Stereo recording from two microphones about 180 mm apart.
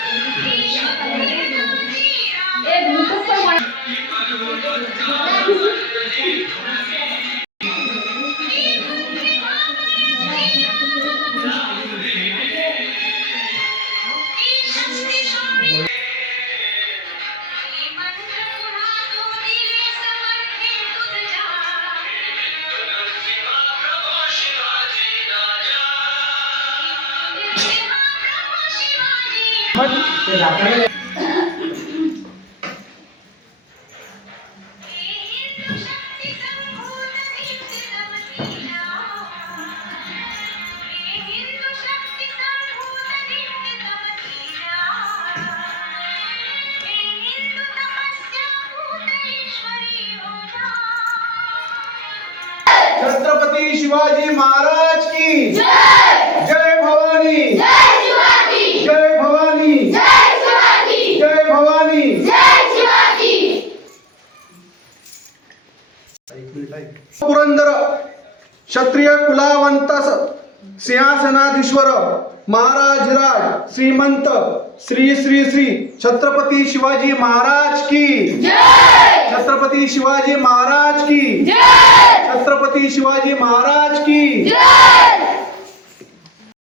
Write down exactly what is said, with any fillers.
छत्रपती शिवाजी महाराज की जय। जय भवानी, जय शिवाजी, जय भवानी, जय शिवाजी, जय भवानी, जय शिवाजी। पुरंदर क्षत्रिय कुलावंत सिंहासनाधीश्वर महाराजराज श्रीमंत श्री श्री श्री छत्रपती शिवाजी महाराज की जय। छत्रपती शिवाजी महाराज की जय। छत्रपती शिवाजी महाराज की जय।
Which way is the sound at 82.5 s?
15° left (ahead or behind).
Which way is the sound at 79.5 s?
15° left (ahead or behind).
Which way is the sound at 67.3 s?
Centre (ahead or behind).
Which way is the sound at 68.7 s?
5° left (ahead or behind).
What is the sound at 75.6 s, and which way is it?
A man's voice, 20° left (ahead or behind).